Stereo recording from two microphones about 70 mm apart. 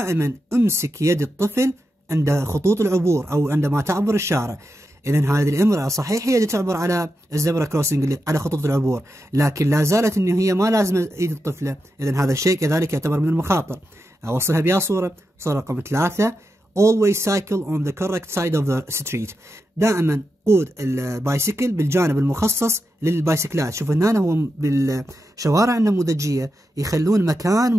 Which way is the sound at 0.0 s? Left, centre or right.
Right.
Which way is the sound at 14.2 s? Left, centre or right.
Right.